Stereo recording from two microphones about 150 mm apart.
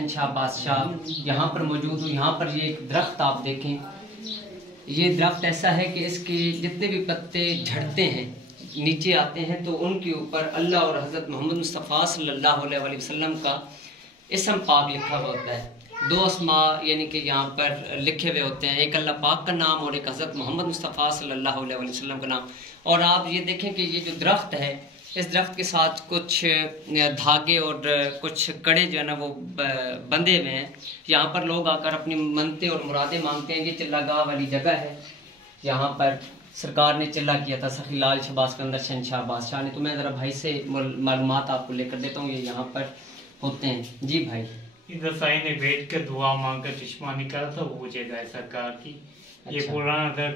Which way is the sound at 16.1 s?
90° right.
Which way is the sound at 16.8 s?
90° right.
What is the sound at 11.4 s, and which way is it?
A man's voice, 90° right.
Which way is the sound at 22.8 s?
90° right.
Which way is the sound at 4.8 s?
85° right.